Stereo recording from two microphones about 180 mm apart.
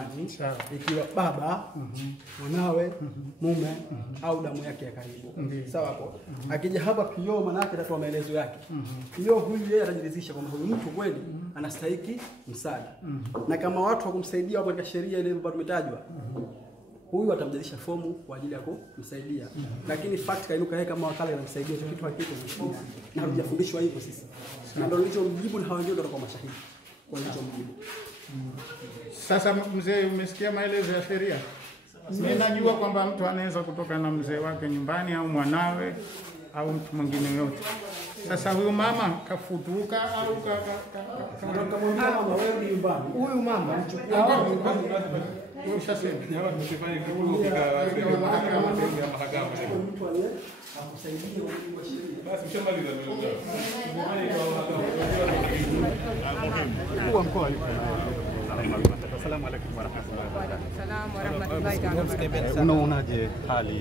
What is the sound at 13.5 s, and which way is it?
A man's voice, centre (ahead or behind).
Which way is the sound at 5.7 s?
Centre (ahead or behind).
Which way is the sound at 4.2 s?
5° right (ahead or behind).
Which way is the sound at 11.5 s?
Centre (ahead or behind).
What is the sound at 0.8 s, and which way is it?
A man's voice, centre (ahead or behind).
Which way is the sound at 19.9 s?
15° left (ahead or behind).